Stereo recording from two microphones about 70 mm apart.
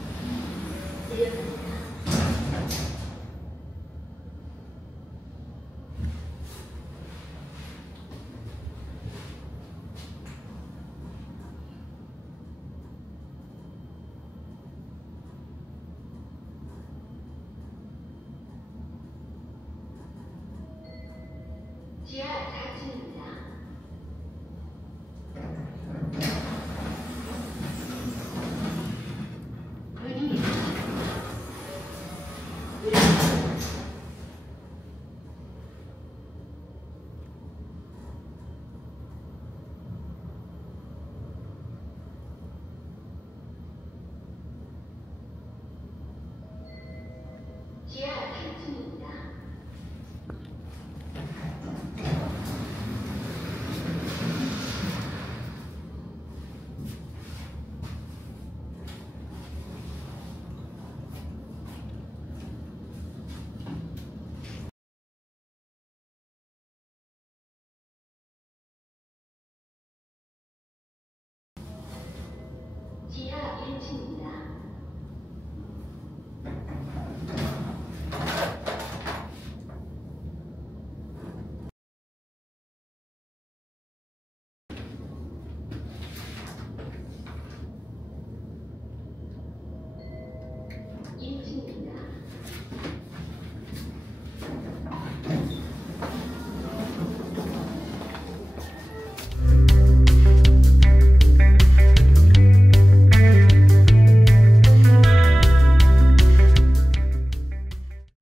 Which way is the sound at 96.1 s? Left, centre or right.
Centre.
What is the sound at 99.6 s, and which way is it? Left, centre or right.
Music, centre.